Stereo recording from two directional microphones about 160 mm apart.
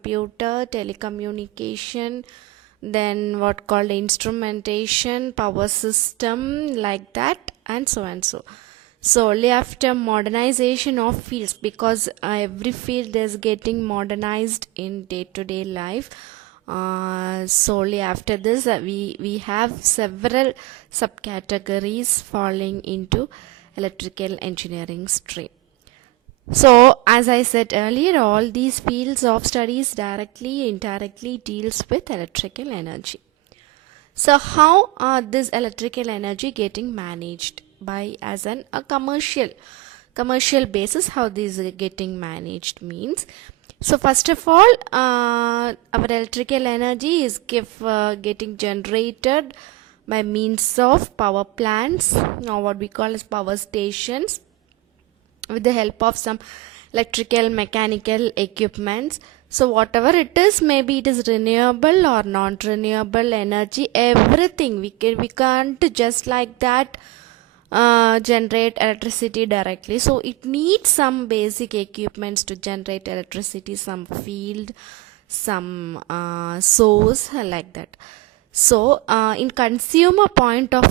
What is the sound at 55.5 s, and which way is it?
Speech, 35° right (ahead or behind).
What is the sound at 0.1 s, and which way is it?
A woman's voice, 35° right (ahead or behind).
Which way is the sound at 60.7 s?
40° right (ahead or behind).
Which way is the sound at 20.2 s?
40° right (ahead or behind).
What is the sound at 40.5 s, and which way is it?
Speech, 40° right (ahead or behind).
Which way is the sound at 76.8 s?
45° right (ahead or behind).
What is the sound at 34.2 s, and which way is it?
A woman's voice, 35° right (ahead or behind).